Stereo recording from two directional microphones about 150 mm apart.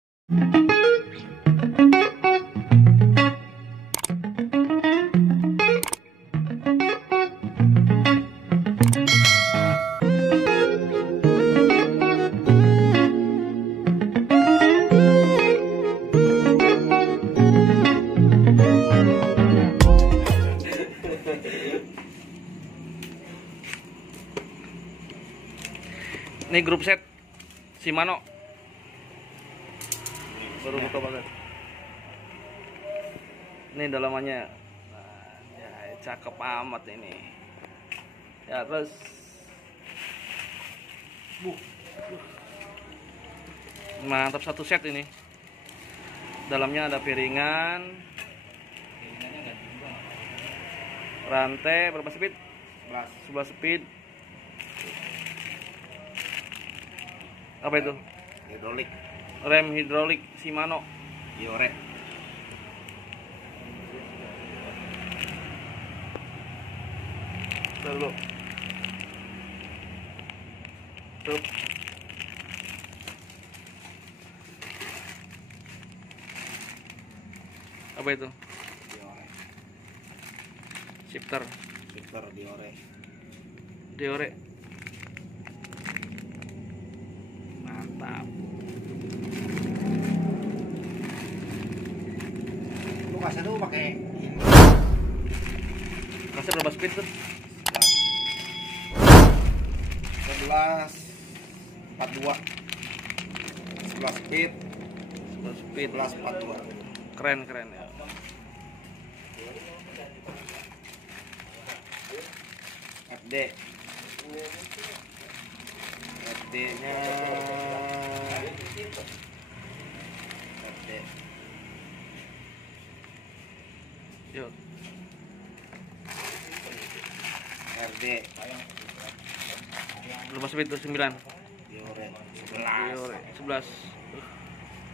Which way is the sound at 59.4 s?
15° right (ahead or behind).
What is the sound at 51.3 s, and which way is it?
A man's voice, 15° right (ahead or behind).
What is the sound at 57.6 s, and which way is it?
Speech, 15° right (ahead or behind).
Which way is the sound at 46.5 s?
5° right (ahead or behind).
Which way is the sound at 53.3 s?
20° right (ahead or behind).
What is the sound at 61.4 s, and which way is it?
Speech, 60° right (ahead or behind).